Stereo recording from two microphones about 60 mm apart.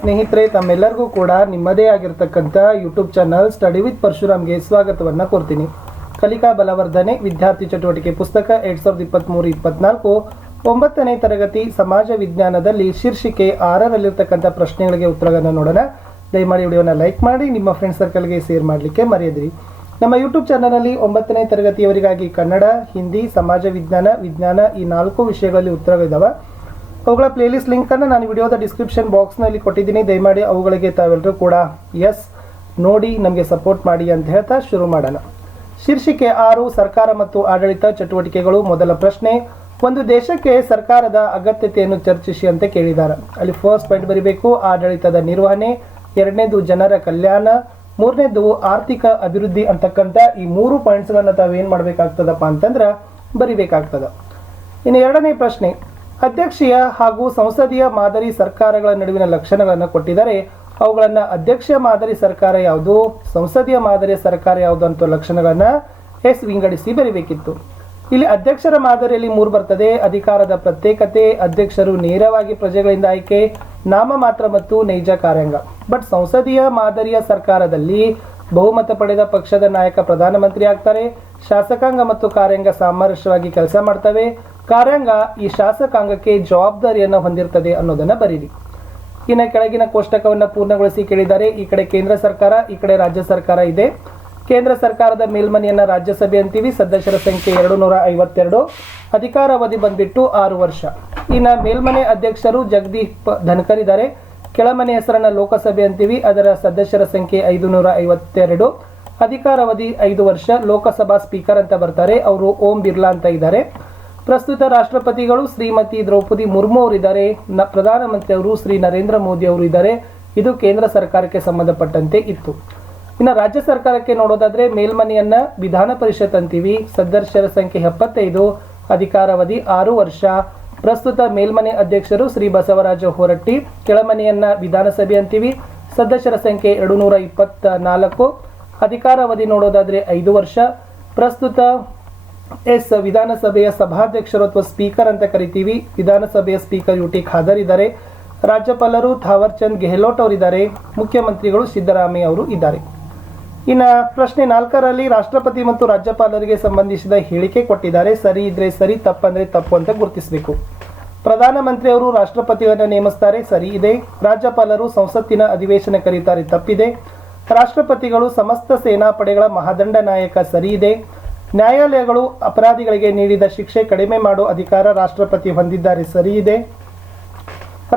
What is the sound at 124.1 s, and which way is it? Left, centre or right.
Speech, centre.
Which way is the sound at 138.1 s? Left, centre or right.
Centre.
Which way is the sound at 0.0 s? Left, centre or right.
Centre.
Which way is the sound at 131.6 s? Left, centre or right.
Left.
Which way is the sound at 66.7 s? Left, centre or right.
Left.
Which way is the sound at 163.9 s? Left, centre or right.
Left.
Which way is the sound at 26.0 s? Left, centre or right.
Left.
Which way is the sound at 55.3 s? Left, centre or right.
Centre.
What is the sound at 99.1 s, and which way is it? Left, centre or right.
Speech, centre.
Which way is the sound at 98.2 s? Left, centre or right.
Left.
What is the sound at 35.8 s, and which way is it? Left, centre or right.
Speech, left.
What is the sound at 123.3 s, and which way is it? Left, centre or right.
Speech, left.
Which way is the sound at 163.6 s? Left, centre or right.
Centre.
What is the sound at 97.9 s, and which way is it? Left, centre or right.
Speech, left.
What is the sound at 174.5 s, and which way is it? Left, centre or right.
Speech, centre.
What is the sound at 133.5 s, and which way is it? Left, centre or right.
Speech, left.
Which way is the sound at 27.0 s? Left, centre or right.
Centre.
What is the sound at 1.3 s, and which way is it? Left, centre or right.
Speech, centre.